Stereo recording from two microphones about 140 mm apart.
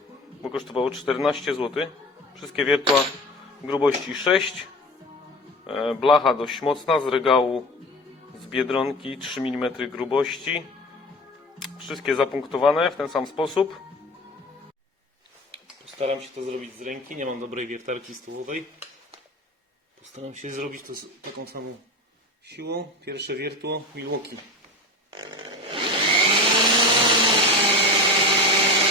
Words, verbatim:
bo kosztowało czternaście złotych. Wszystkie wiertła grubości sześć. Blacha dość mocna z regału z Biedronki, trzy milimetry grubości. Wszystkie zapunktowane w ten sam sposób. Postaram się to zrobić z ręki, nie mam dobrej wiertarki stołowej. Postaram się zrobić to z taką samą siłą. Pierwsze wiertło Milwaukee.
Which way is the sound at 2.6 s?
Centre (ahead or behind).